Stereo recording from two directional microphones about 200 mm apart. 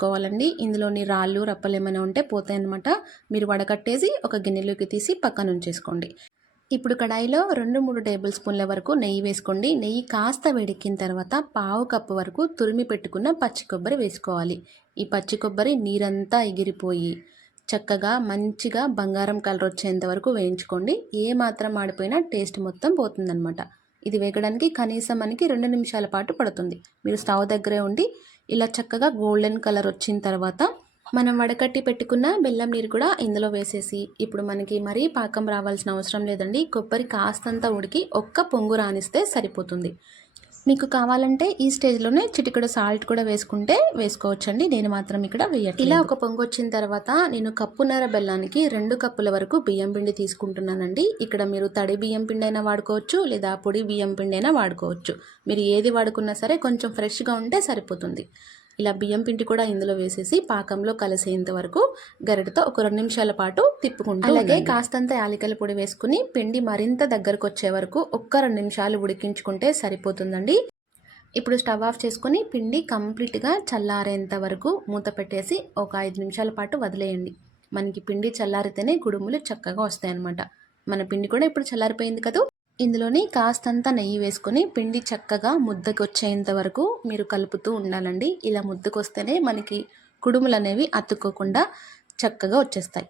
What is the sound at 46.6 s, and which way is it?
Speech, 20° right (ahead or behind).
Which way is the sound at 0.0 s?
20° right (ahead or behind).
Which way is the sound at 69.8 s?
20° right (ahead or behind).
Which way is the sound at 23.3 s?
20° right (ahead or behind).